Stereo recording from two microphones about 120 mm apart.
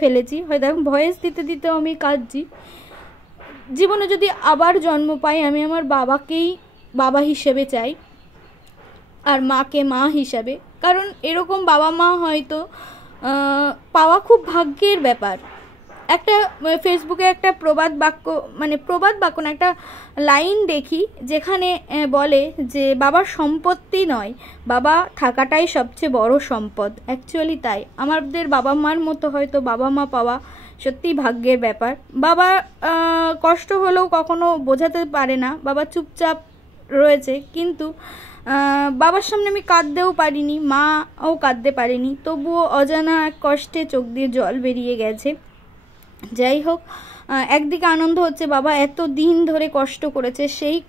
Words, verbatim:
ফেলেছি, হয়তো এখন ভয়েস দিতে দিতেও আমি কাঁদছি। জীবনে যদি আবার জন্ম পাই আমি আমার বাবাকেই বাবা হিসেবে চাই আর মাকে মা হিসাবে, কারণ এরকম বাবা মা হয়তো পাওয়া খুব ভাগ্যের ব্যাপার। একটা ফেসবুকে একটা প্রবাদ বাক্য, মানে প্রবাদ বাক্য না, একটা লাইন দেখি যেখানে বলে যে বাবার সম্পত্তি নয়, বাবা থাকাটাই সবচেয়ে বড় সম্পদ। অ্যাকচুয়ালি তাই, আমাদের বাবা মার মতো হয়তো বাবা মা পাওয়া সত্যিই ভাগ্যের ব্যাপার। বাবা কষ্ট হলেও কখনো বোঝাতে পারে না, বাবা চুপচাপ রয়েছে, কিন্তু বাবার সামনে আমি কাঁদতেও পারিনি, মাও কাঁদতে পারিনি, তবুও অজানা এক কষ্টে চোখ দিয়ে জল বেরিয়ে গেছে। যাই হোক, একদিকে আনন্দ হচ্ছে বাবা এত দিন ধরে কষ্ট করেছে, সেই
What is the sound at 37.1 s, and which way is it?
A woman's voice, 65° left (ahead or behind).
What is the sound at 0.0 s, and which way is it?
A woman's voice, 20° left (ahead or behind).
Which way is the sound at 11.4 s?
25° left (ahead or behind).